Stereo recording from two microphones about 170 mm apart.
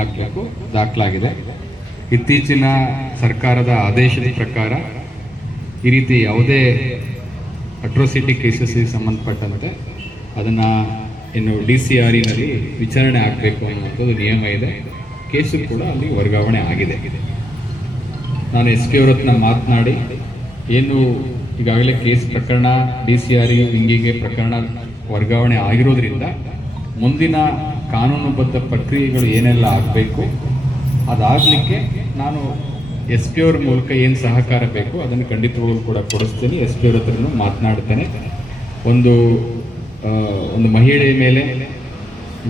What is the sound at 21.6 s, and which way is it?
A man's voice, 35° left (ahead or behind).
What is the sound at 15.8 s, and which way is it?
Speech, 80° left.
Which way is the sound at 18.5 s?
60° left (ahead or behind).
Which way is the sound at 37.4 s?
50° left (ahead or behind).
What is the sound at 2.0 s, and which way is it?
A man's voice, 15° left (ahead or behind).